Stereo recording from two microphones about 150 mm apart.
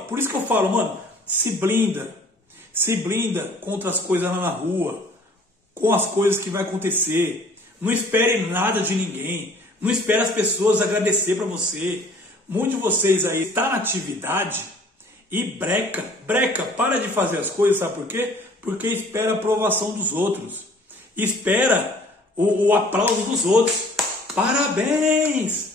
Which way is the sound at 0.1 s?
15° right (ahead or behind).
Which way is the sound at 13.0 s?
15° right (ahead or behind).